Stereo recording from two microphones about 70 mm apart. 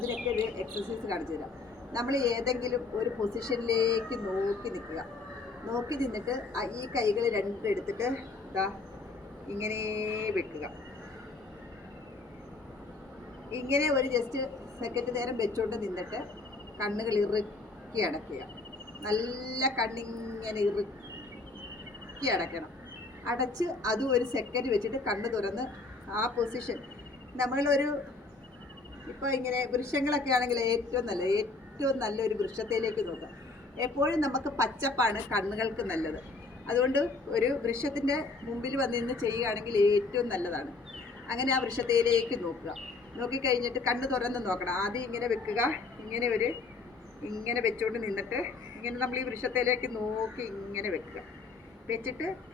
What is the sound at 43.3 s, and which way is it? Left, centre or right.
A woman's voice, right.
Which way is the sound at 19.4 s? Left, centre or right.
Right.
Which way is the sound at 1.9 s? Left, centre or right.
Right.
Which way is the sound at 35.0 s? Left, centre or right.
Right.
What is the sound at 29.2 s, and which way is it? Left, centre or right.
A woman's voice, right.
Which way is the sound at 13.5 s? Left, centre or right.
Right.